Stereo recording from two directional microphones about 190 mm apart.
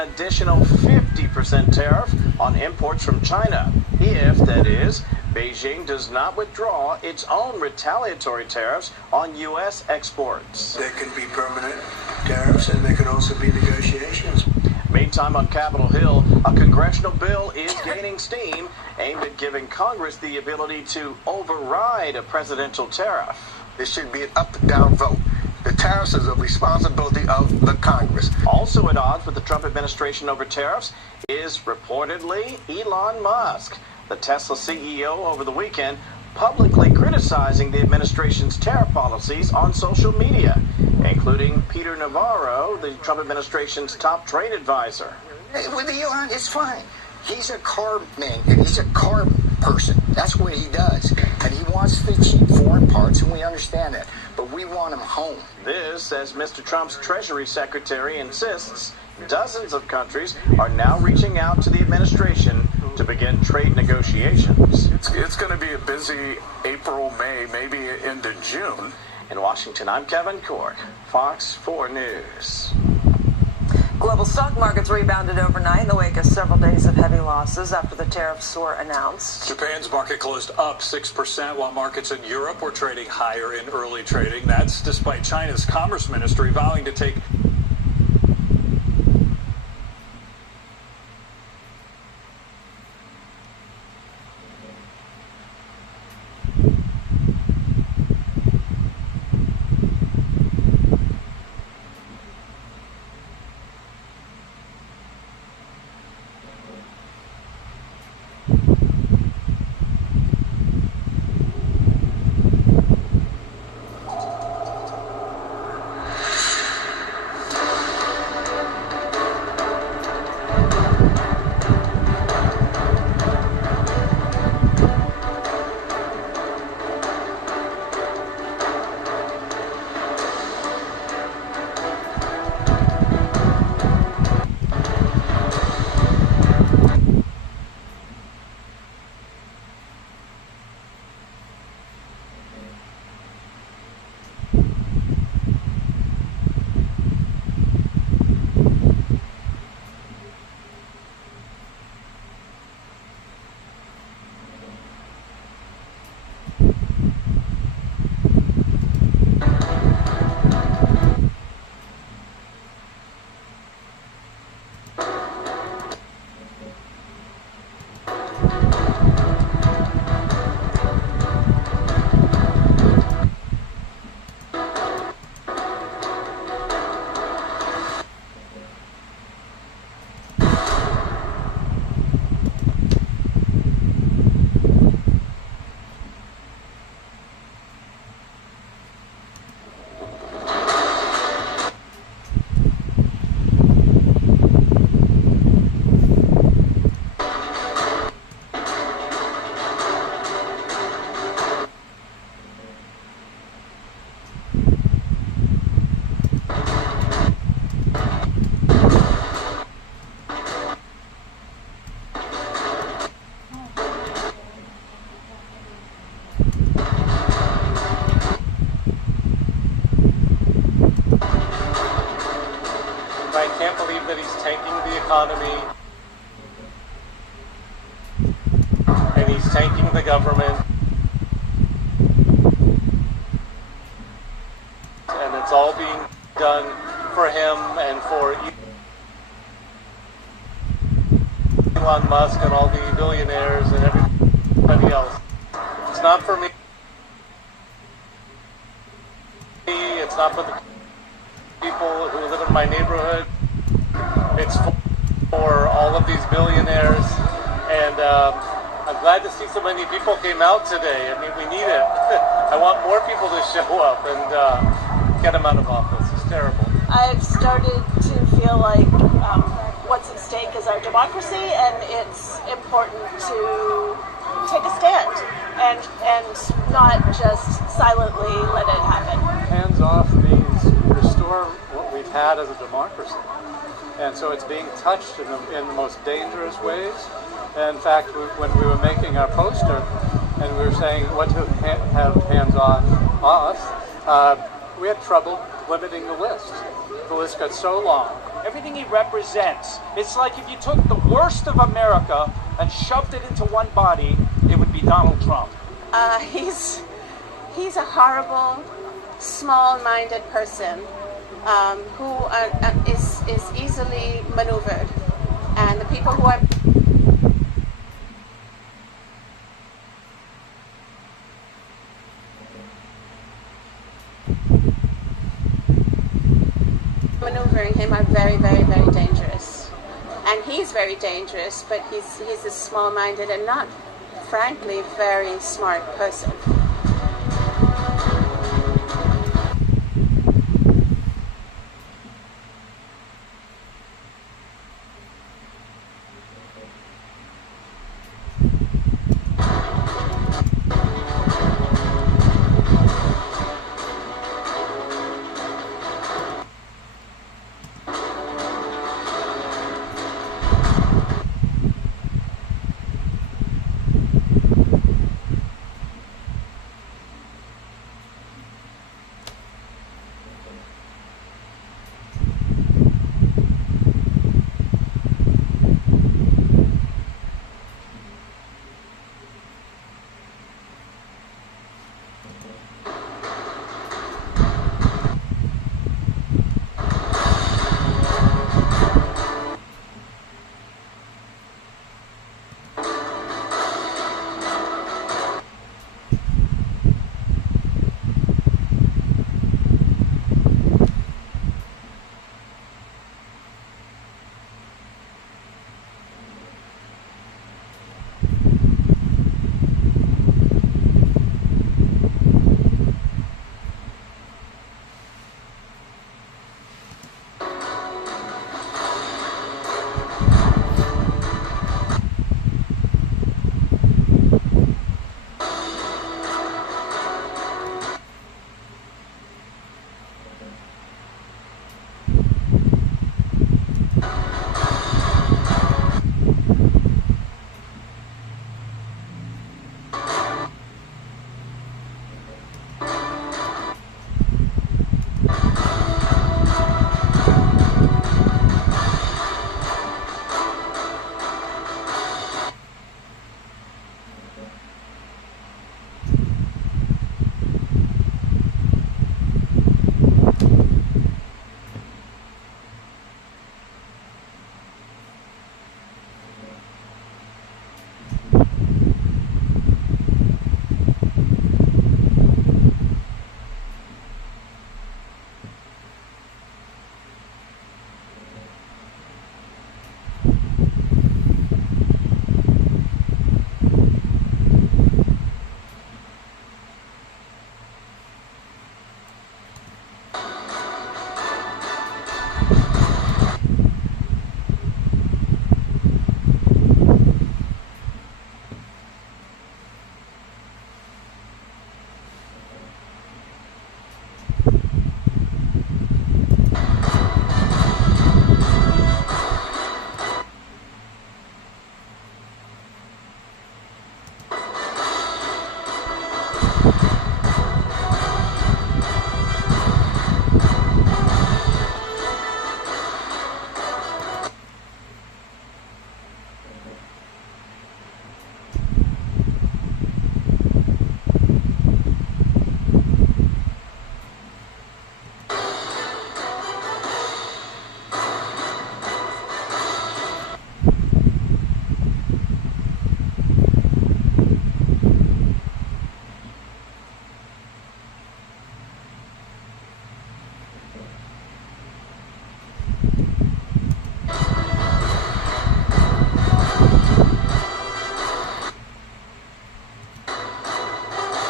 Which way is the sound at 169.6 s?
25° left (ahead or behind).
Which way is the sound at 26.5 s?
20° left (ahead or behind).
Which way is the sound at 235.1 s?
20° left (ahead or behind).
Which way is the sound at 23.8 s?
20° left (ahead or behind).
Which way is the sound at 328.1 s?
20° left (ahead or behind).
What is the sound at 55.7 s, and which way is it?
Speech, 20° left (ahead or behind).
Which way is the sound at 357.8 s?
20° left (ahead or behind).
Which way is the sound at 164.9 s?
20° left (ahead or behind).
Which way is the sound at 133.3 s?
20° left (ahead or behind).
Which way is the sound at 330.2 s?
20° left (ahead or behind).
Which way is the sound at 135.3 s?
20° left (ahead or behind).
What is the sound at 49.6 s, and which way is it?
Speech, 20° left (ahead or behind).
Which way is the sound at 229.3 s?
20° left (ahead or behind).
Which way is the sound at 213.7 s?
20° left (ahead or behind).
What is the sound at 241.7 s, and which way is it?
Speech, 20° left (ahead or behind).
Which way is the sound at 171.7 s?
25° left (ahead or behind).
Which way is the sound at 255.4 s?
20° left (ahead or behind).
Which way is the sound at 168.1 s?
20° left (ahead or behind).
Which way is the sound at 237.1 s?
20° left (ahead or behind).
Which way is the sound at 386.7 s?
20° left (ahead or behind).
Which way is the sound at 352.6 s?
20° left (ahead or behind).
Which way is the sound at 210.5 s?
20° left (ahead or behind).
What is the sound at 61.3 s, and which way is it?
Speech, 20° left (ahead or behind).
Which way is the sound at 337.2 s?
20° left (ahead or behind).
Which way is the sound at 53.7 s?
20° left (ahead or behind).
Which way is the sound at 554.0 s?
25° left (ahead or behind).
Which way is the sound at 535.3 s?
25° left (ahead or behind).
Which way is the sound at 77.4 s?
25° left (ahead or behind).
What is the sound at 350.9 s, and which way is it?
Vehicle, 20° left (ahead or behind).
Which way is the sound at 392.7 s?
20° left (ahead or behind).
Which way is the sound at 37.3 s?
20° left (ahead or behind).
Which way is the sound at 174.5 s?
25° left (ahead or behind).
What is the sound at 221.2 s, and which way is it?
Vehicle, 20° left (ahead or behind).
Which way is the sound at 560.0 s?
20° left (ahead or behind).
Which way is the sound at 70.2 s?
20° left (ahead or behind).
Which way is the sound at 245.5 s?
20° left (ahead or behind).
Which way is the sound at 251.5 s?
20° left (ahead or behind).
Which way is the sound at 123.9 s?
20° left (ahead or behind).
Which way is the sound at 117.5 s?
25° left (ahead or behind).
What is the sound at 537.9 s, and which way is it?
Music, 25° left (ahead or behind).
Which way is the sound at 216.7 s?
25° left (ahead or behind).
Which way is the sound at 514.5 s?
25° left (ahead or behind).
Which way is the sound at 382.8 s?
20° left (ahead or behind).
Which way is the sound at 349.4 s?
20° left (ahead or behind).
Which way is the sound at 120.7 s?
25° left (ahead or behind).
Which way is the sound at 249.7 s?
25° left (ahead or behind).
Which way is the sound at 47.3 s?
20° left (ahead or behind).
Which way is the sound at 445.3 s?
20° left (ahead or behind).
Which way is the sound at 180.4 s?
25° left (ahead or behind).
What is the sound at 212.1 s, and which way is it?
Music, 20° left (ahead or behind).